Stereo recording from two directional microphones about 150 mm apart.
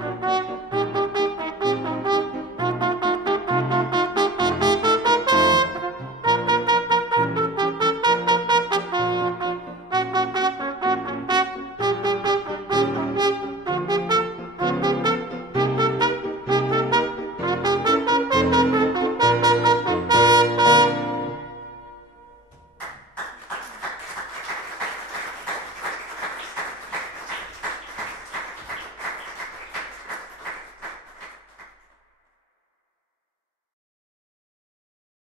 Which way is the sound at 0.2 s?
30° right (ahead or behind).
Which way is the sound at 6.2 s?
30° right (ahead or behind).